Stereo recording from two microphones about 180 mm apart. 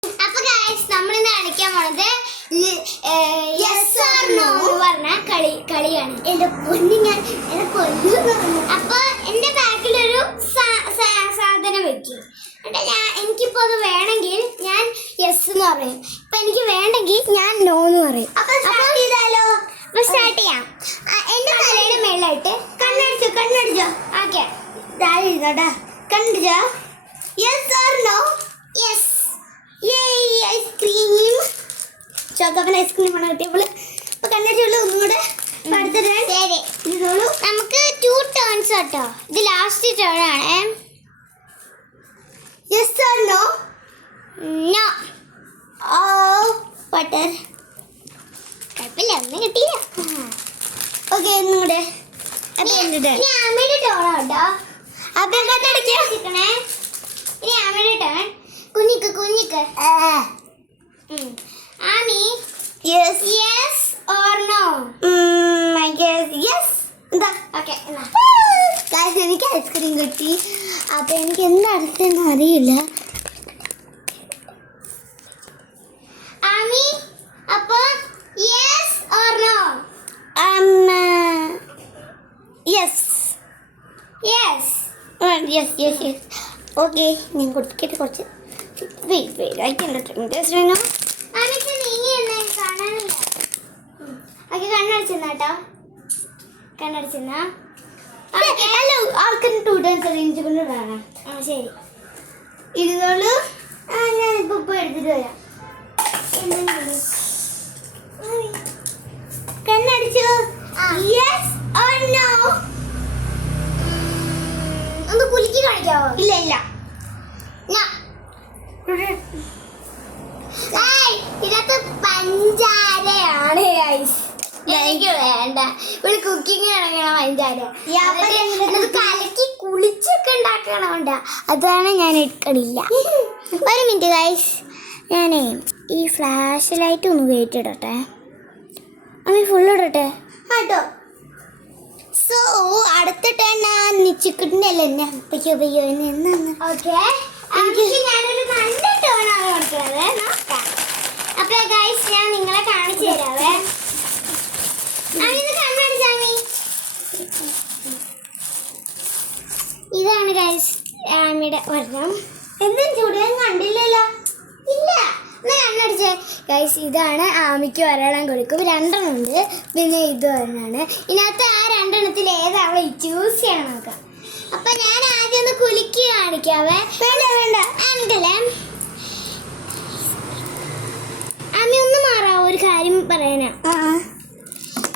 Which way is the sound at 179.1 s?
25° left (ahead or behind).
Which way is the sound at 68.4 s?
15° left (ahead or behind).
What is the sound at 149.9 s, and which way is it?
A child's voice, 10° left (ahead or behind).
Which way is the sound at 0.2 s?
Centre (ahead or behind).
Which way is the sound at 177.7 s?
30° left (ahead or behind).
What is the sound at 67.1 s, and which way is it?
A child's voice, 10° right (ahead or behind).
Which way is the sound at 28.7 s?
15° right (ahead or behind).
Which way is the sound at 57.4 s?
10° left (ahead or behind).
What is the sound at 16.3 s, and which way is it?
A child's voice, 10° right (ahead or behind).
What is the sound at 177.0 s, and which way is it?
Child singing, 15° left (ahead or behind).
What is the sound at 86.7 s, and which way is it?
A woman's voice, 10° left (ahead or behind).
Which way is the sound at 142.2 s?
25° left (ahead or behind).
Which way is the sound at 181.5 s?
35° left (ahead or behind).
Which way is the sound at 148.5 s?
5° left (ahead or behind).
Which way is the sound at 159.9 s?
20° left (ahead or behind).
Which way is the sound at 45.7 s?
10° left (ahead or behind).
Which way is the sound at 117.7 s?
15° right (ahead or behind).